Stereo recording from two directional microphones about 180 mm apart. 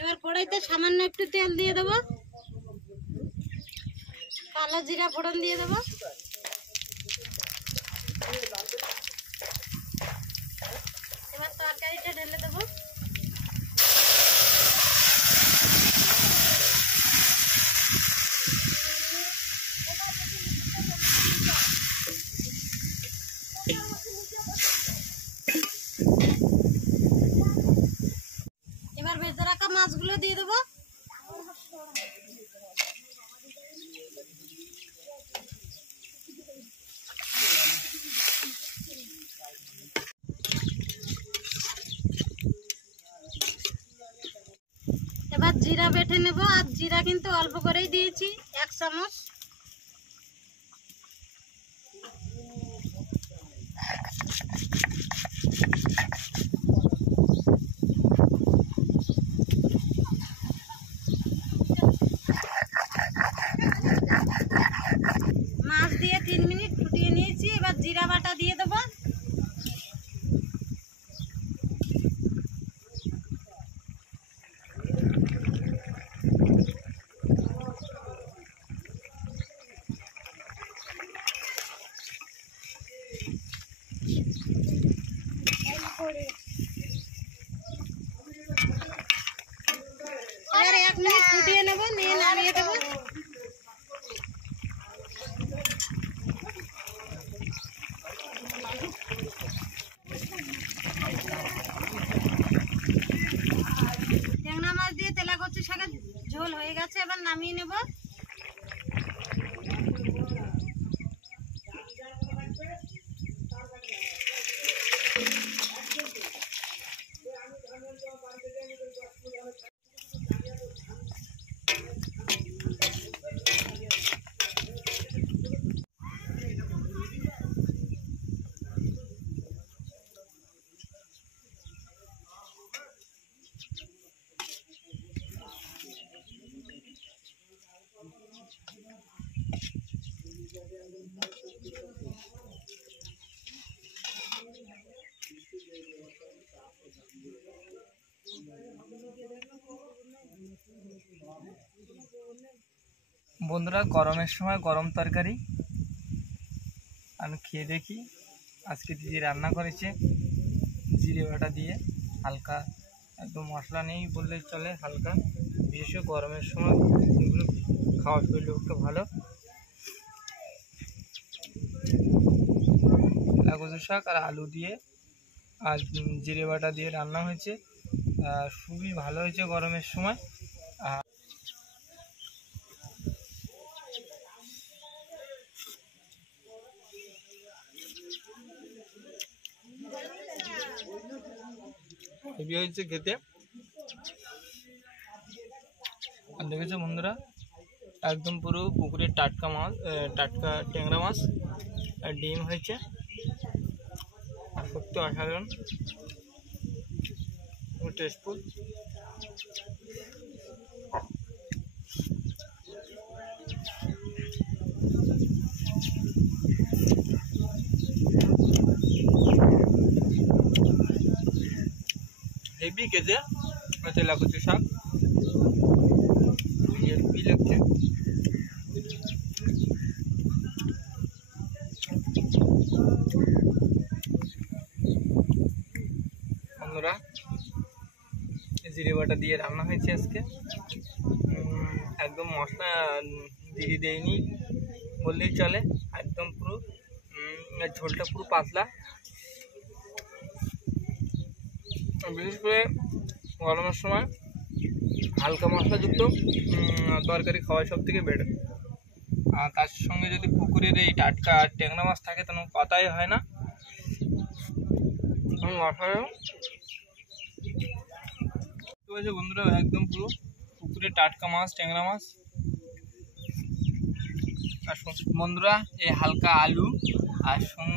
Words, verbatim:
এবার কড়াইতে সামান্য একটু তেল দিয়ে দেবো, কালো জিরা ফোড়ন দিয়ে দেবো, এবার তরকারিটা ঢেলে দেবো। এবার ভেজে রাখা মাছগুলো দিয়ে দেবো। এবার জিরা বেটে নেব, আর জিরা কিন্তু অল্প করেই দিয়েছি, এক চামচ। মাছ দিয়ে তিন মিনিট ফুটিয়ে নিয়েছি, এবার জিরা বাটা দিয়ে দেবো। এক মিনিট ফুটিয়ে নেবো, নিয়ে নামিয়ে দেবো। ট্যাংরা মাছ দিয়ে তেলা কচু শাকের ঝোল হয়ে গেছে, এবার নামিয়ে নেব। বন্ধুরা, গরমের সময় গরম তরকারি আমি খেয়ে দেখি। আজকে দিদি রান্না করেছে জিরে বাটা দিয়ে, হালকা একদম মশলা নেই বললে চলে, হালকা। বিশেষ করে গরমের সময় এগুলো খাওয়া শরীরের পক্ষে ভালো। কচু শাক আর আলু দিয়ে আর জিরে বাটা দিয়ে রান্না হয়েছে, খুবই ভালো হয়েছে গরমের সময়। আর হেভি হয়েছে খেতে। আর দেখেছো বন্ধুরা, একদম পুরো পুকুরের টাটকা মাছ, টাটকা ট্যাংরা মাছ আর ডিম হয়েছে, আর সত্যি অসাধারণ টেস্টফুল। হেভি খেতে তেলা কচু শাক, হেভি লাগছে। বন্ধুরা, জিরে বাটা দিয়ে রান্না হয়েছে আজকে, একদম মশলা দিদি দেয়নি বললেই চলে, একদম পুরো ঝোলটা পুরো পাতলা। বিশেষ করে গরমের সময় হালকা মশলাযুক্ত তরকারি খাওয়া সব থেকে বেটার। আর তার সঙ্গে যদি পুকুরের এই টাটকা ট্যাংরা মাছ থাকে তাহলে কথাই হয় না। বন্ধুরা, একদম পুরো পুকুরের টাটকা মাছ, ট্যাংরা মাছ। আর বন্ধুরা, এই হালকা আলু আর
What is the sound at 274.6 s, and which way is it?
Speech, 25° right (ahead or behind).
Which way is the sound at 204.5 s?
15° right (ahead or behind).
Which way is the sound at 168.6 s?
15° right (ahead or behind).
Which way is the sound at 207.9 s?
15° right (ahead or behind).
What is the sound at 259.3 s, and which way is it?
Speech, 30° right (ahead or behind).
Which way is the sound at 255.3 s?
25° right (ahead or behind).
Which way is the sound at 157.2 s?
10° right (ahead or behind).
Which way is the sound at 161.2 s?
15° right (ahead or behind).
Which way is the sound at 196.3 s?
30° right (ahead or behind).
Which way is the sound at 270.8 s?
30° right (ahead or behind).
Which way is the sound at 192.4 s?
5° right (ahead or behind).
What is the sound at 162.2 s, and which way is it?
Speech, 20° right (ahead or behind).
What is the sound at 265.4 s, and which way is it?
Speech, 20° right (ahead or behind).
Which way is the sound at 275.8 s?
30° right (ahead or behind).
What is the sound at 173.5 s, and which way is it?
Speech, 25° right (ahead or behind).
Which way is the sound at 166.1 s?
25° right (ahead or behind).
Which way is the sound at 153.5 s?
25° right (ahead or behind).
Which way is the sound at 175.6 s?
30° right (ahead or behind).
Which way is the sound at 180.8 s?
25° right (ahead or behind).